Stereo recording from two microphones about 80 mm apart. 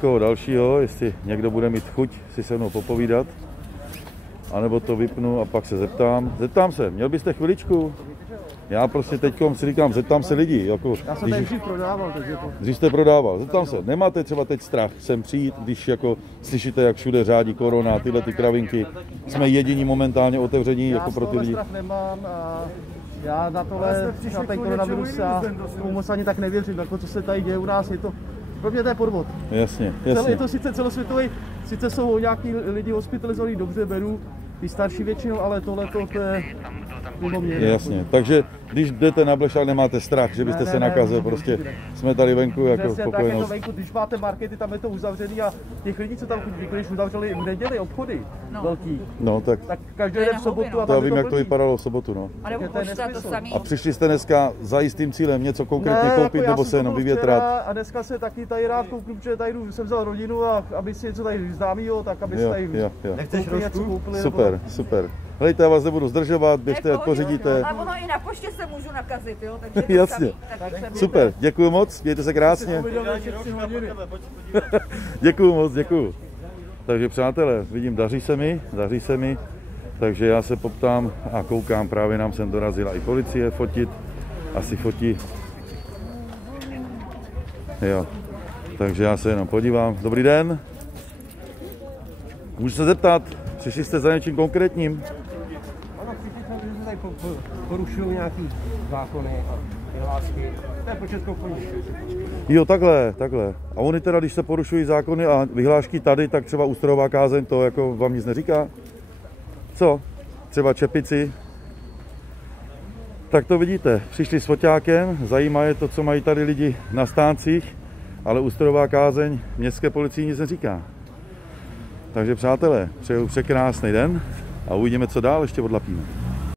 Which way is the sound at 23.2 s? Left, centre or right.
Left.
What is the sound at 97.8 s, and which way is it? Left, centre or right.
Speech, left.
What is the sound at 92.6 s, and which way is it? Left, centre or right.
Speech, left.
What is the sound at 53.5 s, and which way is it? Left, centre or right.
A man's voice, left.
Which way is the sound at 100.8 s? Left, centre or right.
Left.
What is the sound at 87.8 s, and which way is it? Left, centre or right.
Speech, centre.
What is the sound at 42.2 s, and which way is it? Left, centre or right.
Speech, left.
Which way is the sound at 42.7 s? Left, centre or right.
Left.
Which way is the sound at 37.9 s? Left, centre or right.
Left.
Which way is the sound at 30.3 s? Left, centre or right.
Left.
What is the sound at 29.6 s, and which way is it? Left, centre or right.
Speech, left.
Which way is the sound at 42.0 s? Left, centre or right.
Left.